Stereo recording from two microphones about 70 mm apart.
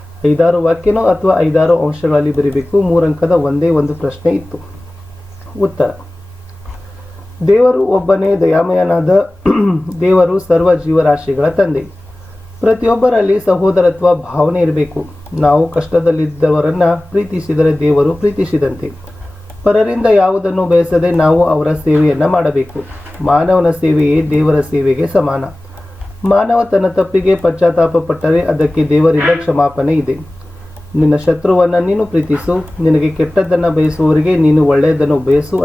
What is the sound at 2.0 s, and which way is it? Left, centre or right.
Speech, centre.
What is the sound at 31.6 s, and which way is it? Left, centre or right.
Speech, centre.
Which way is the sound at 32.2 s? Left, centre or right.
Centre.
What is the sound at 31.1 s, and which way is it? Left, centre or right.
Speech, centre.